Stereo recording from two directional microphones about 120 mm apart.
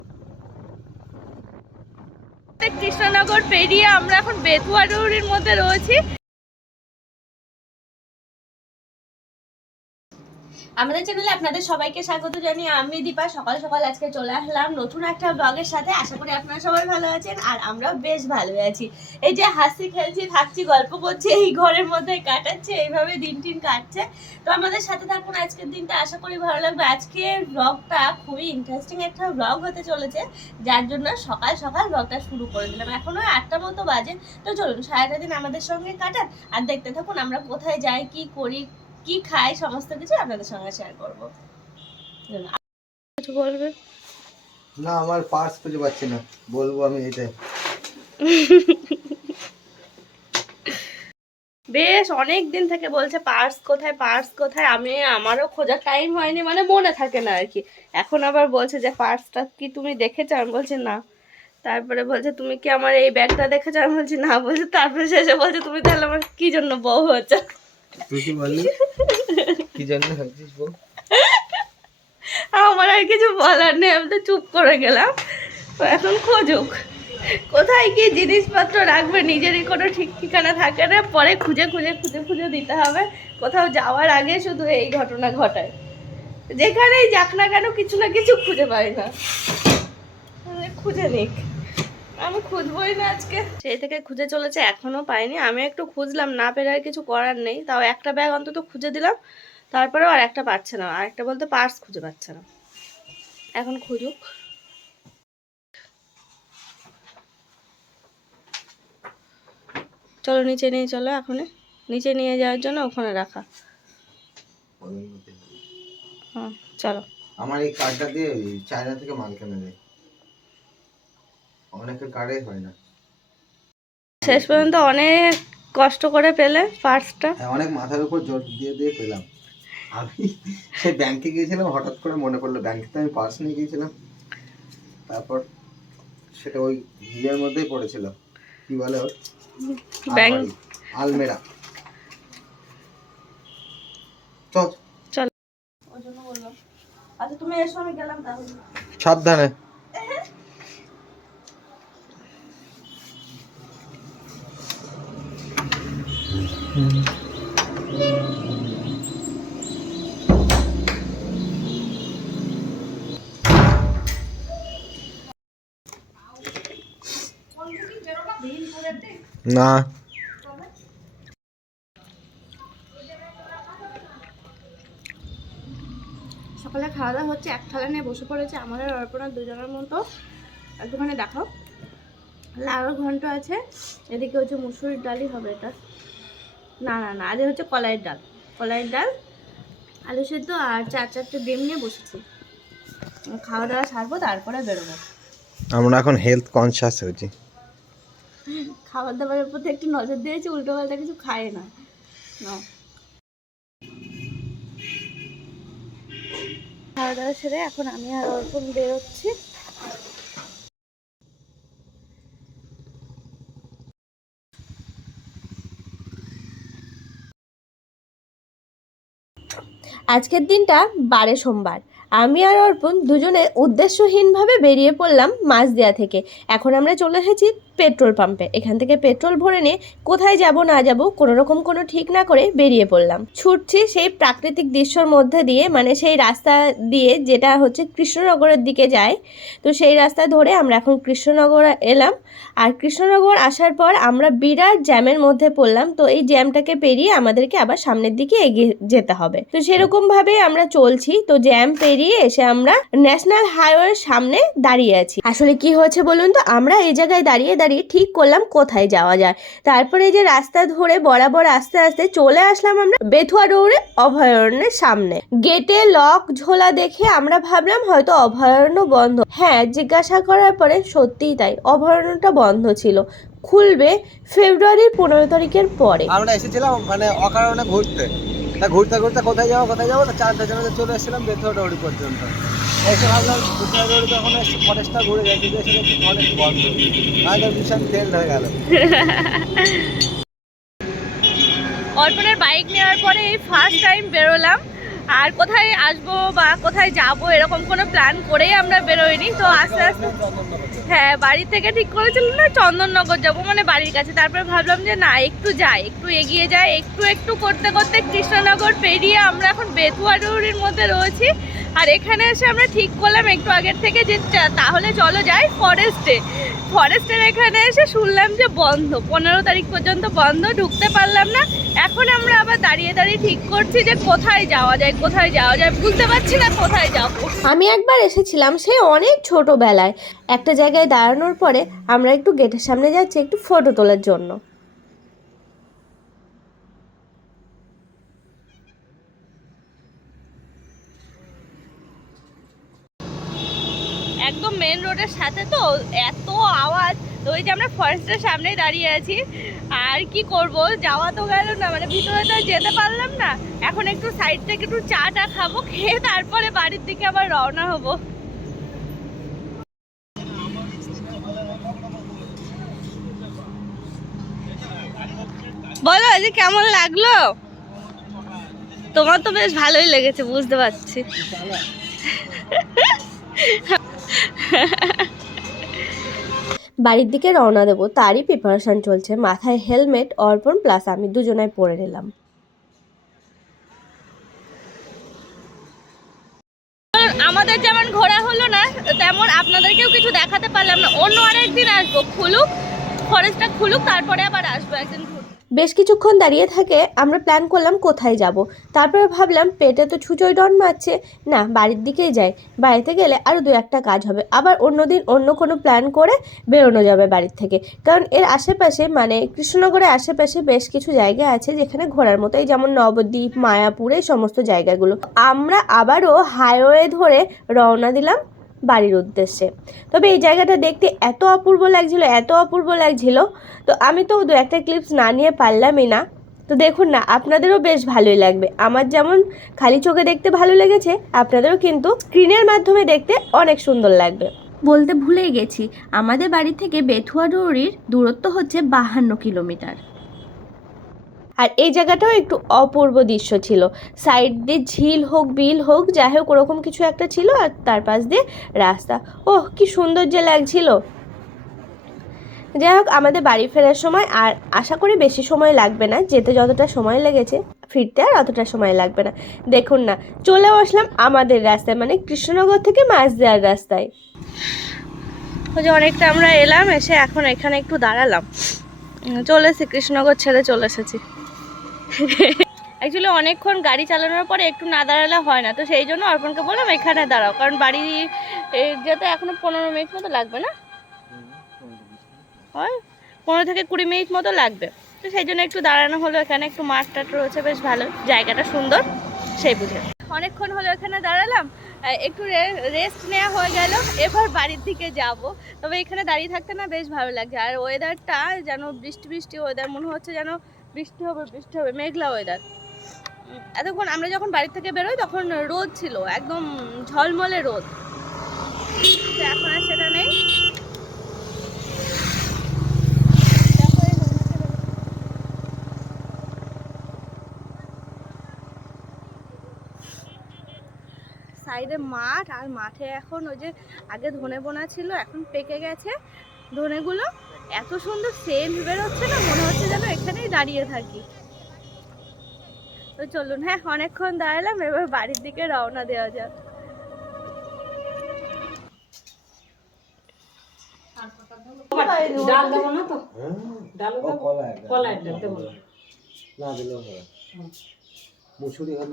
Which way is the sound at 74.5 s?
20° right (ahead or behind).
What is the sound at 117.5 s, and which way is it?
A woman's voice, 10° right (ahead or behind).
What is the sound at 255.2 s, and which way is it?
A woman's voice, 35° left (ahead or behind).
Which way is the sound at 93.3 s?
10° right (ahead or behind).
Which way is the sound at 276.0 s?
15° right (ahead or behind).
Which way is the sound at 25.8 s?
10° right (ahead or behind).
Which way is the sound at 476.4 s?
10° left (ahead or behind).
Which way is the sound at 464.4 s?
Centre (ahead or behind).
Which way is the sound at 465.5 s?
5° right (ahead or behind).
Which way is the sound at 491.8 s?
Centre (ahead or behind).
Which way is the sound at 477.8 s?
10° left (ahead or behind).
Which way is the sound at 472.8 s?
10° left (ahead or behind).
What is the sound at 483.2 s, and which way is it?
A woman's voice, 5° left (ahead or behind).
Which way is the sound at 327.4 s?
40° left (ahead or behind).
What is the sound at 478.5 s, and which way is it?
Speech, 5° right (ahead or behind).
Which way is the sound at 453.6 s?
10° left (ahead or behind).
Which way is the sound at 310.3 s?
10° right (ahead or behind).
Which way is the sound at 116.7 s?
15° right (ahead or behind).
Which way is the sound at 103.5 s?
5° right (ahead or behind).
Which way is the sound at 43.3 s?
5° left (ahead or behind).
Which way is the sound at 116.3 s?
5° right (ahead or behind).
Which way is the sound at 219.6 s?
45° left (ahead or behind).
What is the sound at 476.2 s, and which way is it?
Speech, 20° left (ahead or behind).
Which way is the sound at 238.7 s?
55° left (ahead or behind).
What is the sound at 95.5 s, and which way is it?
A woman's voice, 15° right (ahead or behind).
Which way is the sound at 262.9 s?
30° left (ahead or behind).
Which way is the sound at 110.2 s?
Centre (ahead or behind).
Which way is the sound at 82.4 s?
20° right (ahead or behind).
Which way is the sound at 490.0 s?
10° right (ahead or behind).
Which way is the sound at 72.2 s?
5° right (ahead or behind).